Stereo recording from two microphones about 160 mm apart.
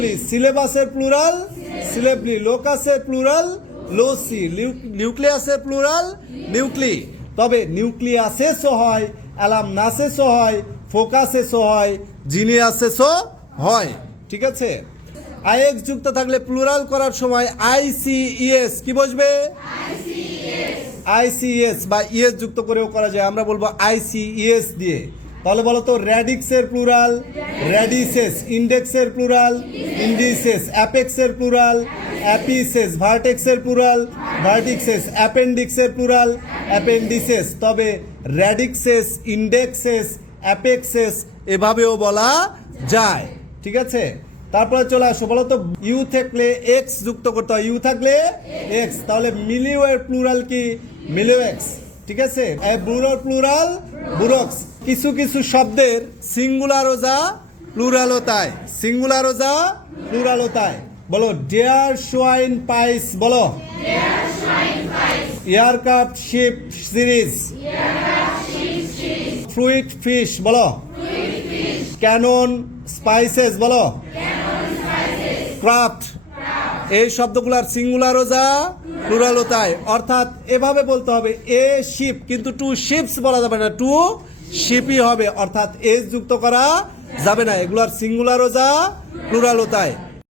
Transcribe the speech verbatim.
সিলেবাসের plural সিলেবলি, লোকাসের plural লোসি, নিউক্লিয়াসের plural nuclei. তবে নিউক্লিয়াসেসও হয়, অ্যালামনাসেসও হয়, ফোকাসেসও হয়, জিনিয়াসেসও হয়। ঠিক আছে, আইএক্স যুক্ত থাকলে প্লুরাল করার সময় আইসিইএস কি বসবে? আইসিএস বা ইএস যুক্ত করেও করা যায়, আমরা বলবো আইসিইএস দিয়ে। তাহলে বলো তো, র্যাডিক্সের plural র্যাডিসেস, ইন্ডেক্সের plural indices, অ্যাপেক্সের plural অ্যাপিসেস, ভার্টেক্সের plural ভার্টিক্সেস, অ্যাপেন্ডিক্সের plural অ্যাপেন্ডিসেস। তবে র্যাডিক্সেস, ইন্ডেক্সেস, অ্যাপেক্সেস এভাবেও বলা যায়। ঠিক আছে, তারপরে চলে আসো, বলো তো ইউ থাকলে এক্স যুক্ত করতে হয়, ইউ থাকলে এক্স, তাহলে মিলিও এর প্লুরাল কি? মিলিওএক্স। ঠিক আছে, ব্রুরোর প্লুরাল বুরক্স। কিছু কিছু শব্দের সিঙ্গুলারও যা প্লুরালও তাই, সিঙ্গুলারও যা প্লুরালও তাই। বলো ডেয়ার সোয়াইন পাইস, বলো aircraft sheep series, fluid fish, বলো ক্যানন স্পাইসেস, বলো ক্রাফট। এই শব্দগুলার সিঙ্গুলারও যা প্লুরালও তাই। অর্থাৎ এভাবে বলতে হবে এ শিপ, কিন্তু টু শিপস বলা যাবে না, টু শিপই হবে, অর্থাৎ এস যুক্ত করা যাবে না। এগুলার সিঙ্গুলারও যা প্লুরালও তাই।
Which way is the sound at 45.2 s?
60° left (ahead or behind).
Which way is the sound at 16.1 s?
35° left (ahead or behind).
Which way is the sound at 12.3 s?
30° left (ahead or behind).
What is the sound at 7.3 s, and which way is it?
A man's voice, 45° left (ahead or behind).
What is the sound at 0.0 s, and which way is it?
A man's voice, 55° left (ahead or behind).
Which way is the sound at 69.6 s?
60° left (ahead or behind).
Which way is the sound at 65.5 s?
55° left (ahead or behind).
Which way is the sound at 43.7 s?
55° left (ahead or behind).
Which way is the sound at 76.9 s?
40° left (ahead or behind).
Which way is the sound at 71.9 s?
55° left (ahead or behind).